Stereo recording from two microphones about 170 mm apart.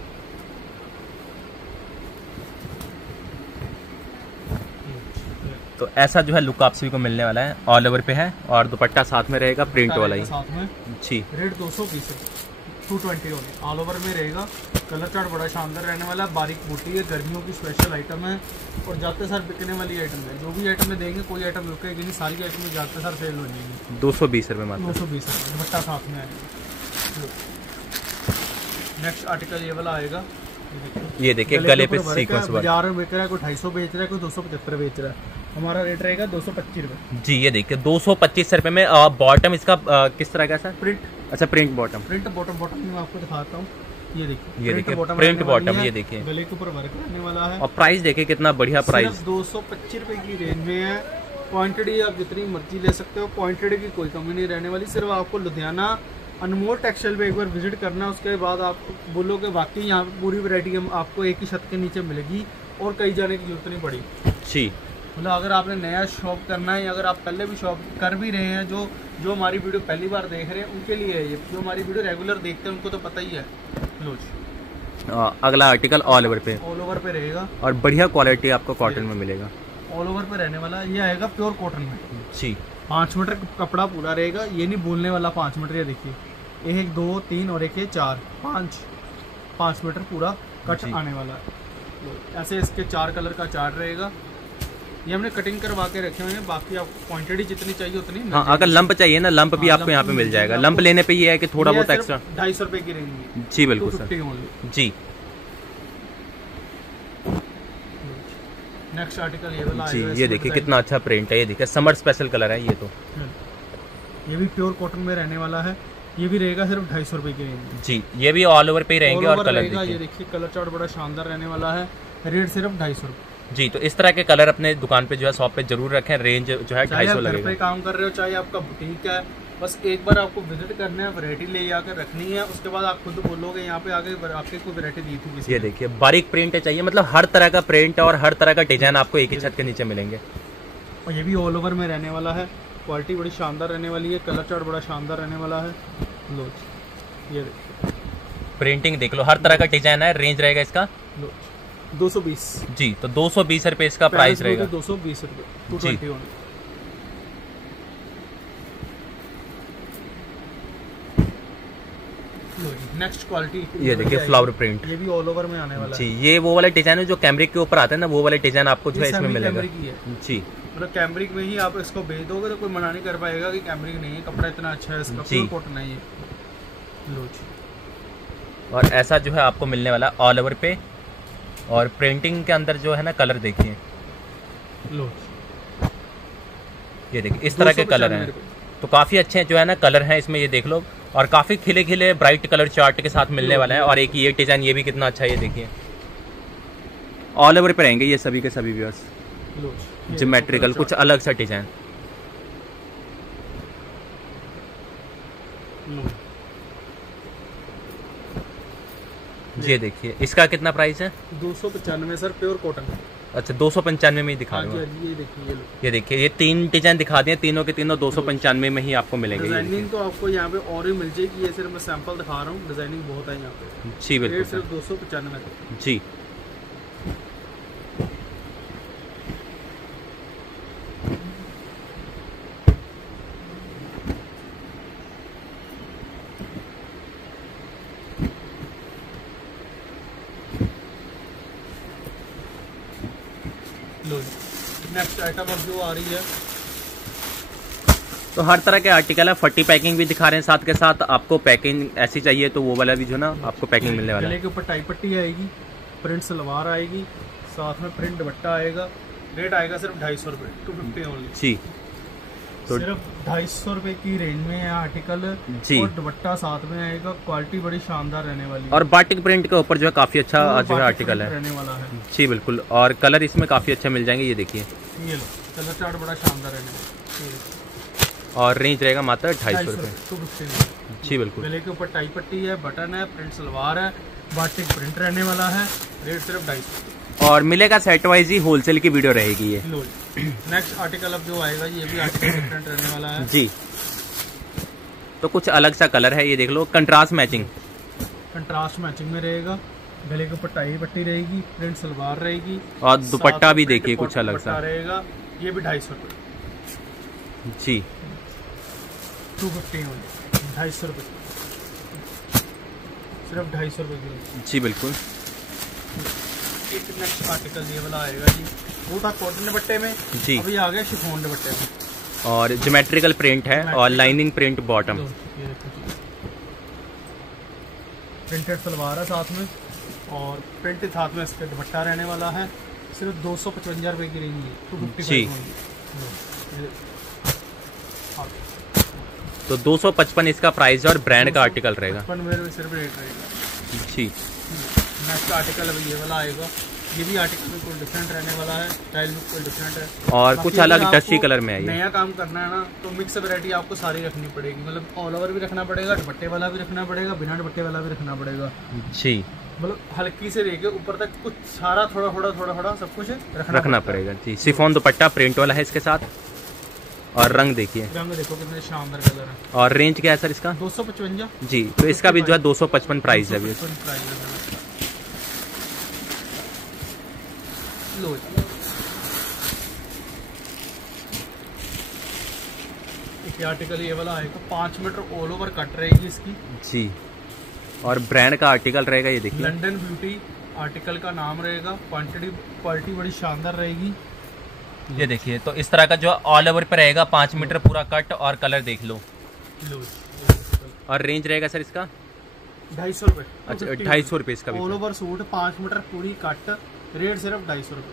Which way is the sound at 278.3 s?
5° left (ahead or behind).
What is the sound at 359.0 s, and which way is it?
Speech, 15° left (ahead or behind).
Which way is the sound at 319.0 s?
10° left (ahead or behind).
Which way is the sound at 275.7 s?
15° left (ahead or behind).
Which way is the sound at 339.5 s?
10° left (ahead or behind).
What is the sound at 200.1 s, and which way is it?
A man's voice, 20° left (ahead or behind).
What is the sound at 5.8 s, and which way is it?
Speech, 10° left (ahead or behind).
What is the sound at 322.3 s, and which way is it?
Speech, 10° left (ahead or behind).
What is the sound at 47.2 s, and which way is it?
Speech, 30° left (ahead or behind).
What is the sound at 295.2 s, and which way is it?
A man's voice, 15° left (ahead or behind).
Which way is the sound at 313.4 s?
15° left (ahead or behind).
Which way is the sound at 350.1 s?
10° left (ahead or behind).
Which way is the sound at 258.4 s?
10° left (ahead or behind).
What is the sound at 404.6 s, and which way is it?
Speech, 20° left (ahead or behind).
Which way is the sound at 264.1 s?
15° left (ahead or behind).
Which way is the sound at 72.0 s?
10° left (ahead or behind).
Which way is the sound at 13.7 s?
15° left (ahead or behind).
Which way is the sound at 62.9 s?
10° left (ahead or behind).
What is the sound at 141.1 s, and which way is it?
Speech, 15° left (ahead or behind).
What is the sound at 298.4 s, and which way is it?
A man's voice, 10° left (ahead or behind).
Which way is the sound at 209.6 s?
10° left (ahead or behind).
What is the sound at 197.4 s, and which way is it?
A man's voice, 10° left (ahead or behind).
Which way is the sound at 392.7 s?
20° left (ahead or behind).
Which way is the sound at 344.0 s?
5° left (ahead or behind).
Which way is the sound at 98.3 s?
10° left (ahead or behind).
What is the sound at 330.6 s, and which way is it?
Speech, 10° left (ahead or behind).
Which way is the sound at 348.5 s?
10° left (ahead or behind).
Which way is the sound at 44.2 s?
15° left (ahead or behind).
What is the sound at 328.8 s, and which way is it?
Speech, 10° left (ahead or behind).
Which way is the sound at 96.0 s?
Centre (ahead or behind).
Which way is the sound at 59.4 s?
35° left (ahead or behind).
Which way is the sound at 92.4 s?
10° left (ahead or behind).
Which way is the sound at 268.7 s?
15° left (ahead or behind).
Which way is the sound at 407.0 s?
25° left (ahead or behind).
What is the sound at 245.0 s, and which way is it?
Speech, 5° left (ahead or behind).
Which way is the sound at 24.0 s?
10° left (ahead or behind).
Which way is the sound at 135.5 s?
10° left (ahead or behind).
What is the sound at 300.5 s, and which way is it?
A man's voice, 20° left (ahead or behind).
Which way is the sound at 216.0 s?
10° left (ahead or behind).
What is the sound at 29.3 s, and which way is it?
Speech, centre (ahead or behind).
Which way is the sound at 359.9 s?
10° left (ahead or behind).